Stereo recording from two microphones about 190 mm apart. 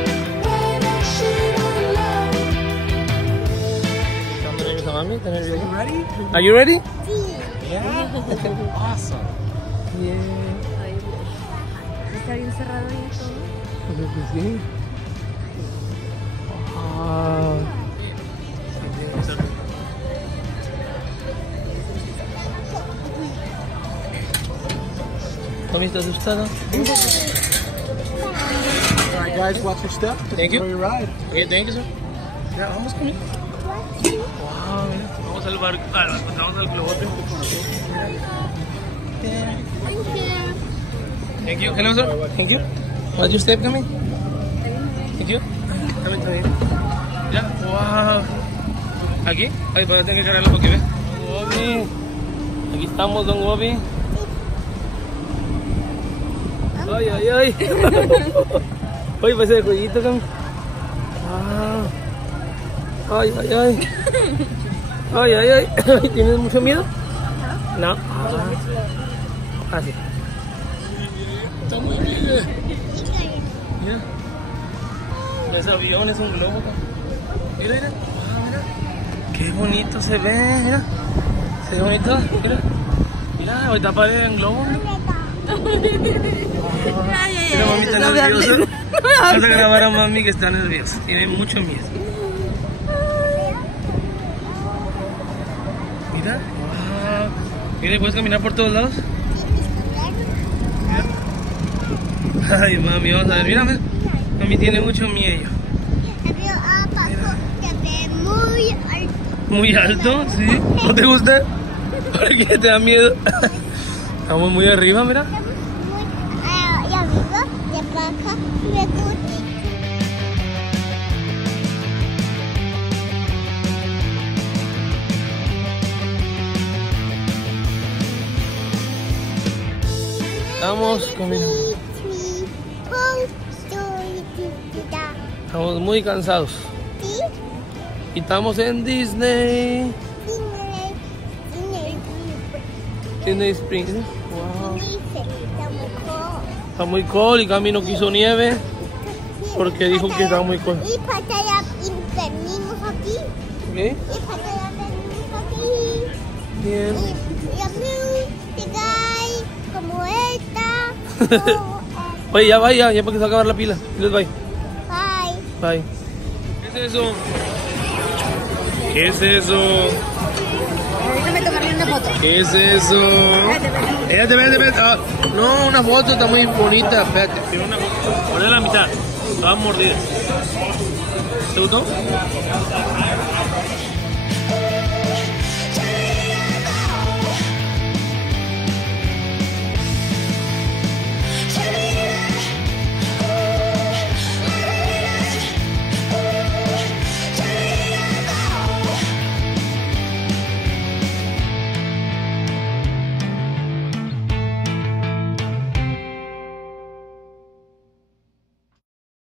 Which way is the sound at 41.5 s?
5° left (ahead or behind).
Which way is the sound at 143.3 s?
Centre (ahead or behind).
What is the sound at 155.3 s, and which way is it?
Music, 10° right (ahead or behind).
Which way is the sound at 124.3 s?
Centre (ahead or behind).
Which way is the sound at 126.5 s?
Centre (ahead or behind).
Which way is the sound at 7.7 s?
35° right (ahead or behind).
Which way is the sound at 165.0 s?
5° right (ahead or behind).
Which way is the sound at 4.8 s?
20° left (ahead or behind).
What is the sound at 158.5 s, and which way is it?
Child singing, centre (ahead or behind).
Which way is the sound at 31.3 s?
20° left (ahead or behind).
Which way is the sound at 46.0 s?
15° left (ahead or behind).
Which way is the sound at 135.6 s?
Centre (ahead or behind).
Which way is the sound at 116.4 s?
35° left (ahead or behind).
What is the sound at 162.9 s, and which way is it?
A man's voice, centre (ahead or behind).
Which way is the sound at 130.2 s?
5° left (ahead or behind).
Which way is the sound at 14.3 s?
Centre (ahead or behind).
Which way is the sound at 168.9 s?
10° right (ahead or behind).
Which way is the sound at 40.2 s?
25° right (ahead or behind).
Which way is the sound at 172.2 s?
20° right (ahead or behind).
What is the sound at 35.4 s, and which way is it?
Speech, 10° left (ahead or behind).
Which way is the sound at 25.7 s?
10° left (ahead or behind).